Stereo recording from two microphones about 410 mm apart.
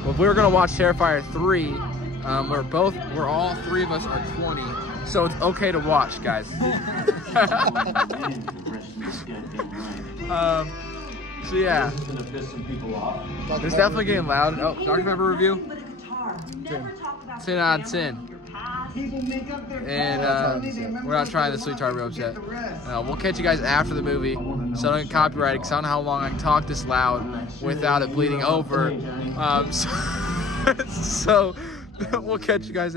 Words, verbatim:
Well, we're gonna watch Terrifier three. Um, we're both, we're all three of us are twenty, so it's okay to watch, guys. um, so yeah, it's definitely getting loud. Oh, Doctor Pepper review. ten out of ten. And uh, we're not trying the Sweet Tartar Ropes yet. Uh, we'll catch you guys after the movie, so I don't get copyrighted, because I don't know how long I can talk this loud without it bleeding over. Um, so, so we'll catch you guys.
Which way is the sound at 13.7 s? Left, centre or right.
Centre.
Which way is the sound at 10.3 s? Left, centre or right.
Centre.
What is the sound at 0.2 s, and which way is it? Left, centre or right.
Speech, centre.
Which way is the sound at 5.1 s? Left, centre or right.
Centre.